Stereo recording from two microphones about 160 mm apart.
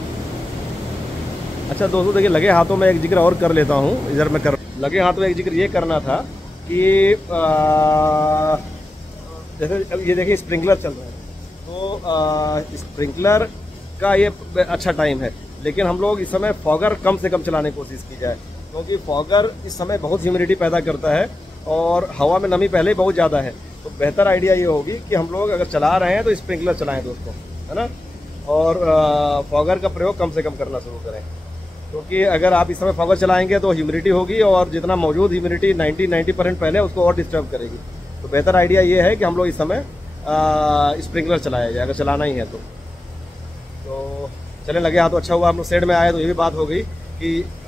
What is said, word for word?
अच्छा दोस्तों देखिए, लगे हाथों में एक जिक्र और कर लेता हूँ। इधर मैं कर लगे हाथों में एक जिक्र ये करना था कि आ, जैसे अब ये देखिए स्प्रिंकलर चल रहा है, तो स्प्रिंकलर का ये अच्छा टाइम है, लेकिन हम लोग इस समय फॉगर कम से कम चलाने की कोशिश की जाए, क्योंकि फॉगर इस समय बहुत ह्यूमिडिटी पैदा करता है और हवा में नमी पहले ही बहुत ज़्यादा है। तो बेहतर आइडिया ये होगी कि हम लोग अगर चला रहे हैं तो स्प्रिंकलर चलाएं दोस्तों, है ना, और फॉगर का प्रयोग कम से कम करना शुरू करें, क्योंकि अगर आप इस समय फॉगर चलाएंगे तो ह्यूमिडिटी होगी और जितना मौजूद ह्यूमिडिटी नब्बे नब्बे परसेंट पहले उसको और डिस्टर्ब करेगी। तो बेहतर आइडिया ये है कि हम लोग इस समय स्प्रिंकलर चलाया जाए अगर चलाना ही है तो। तो चले लगे हाथ तो अच्छा हुआ हम लोग शेड में आए, तो ये भी बात हो गई कि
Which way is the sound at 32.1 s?
10° left (ahead or behind).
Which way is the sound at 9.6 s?
10° left (ahead or behind).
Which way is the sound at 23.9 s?
10° left (ahead or behind).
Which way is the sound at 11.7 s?
30° left (ahead or behind).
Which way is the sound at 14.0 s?
5° left (ahead or behind).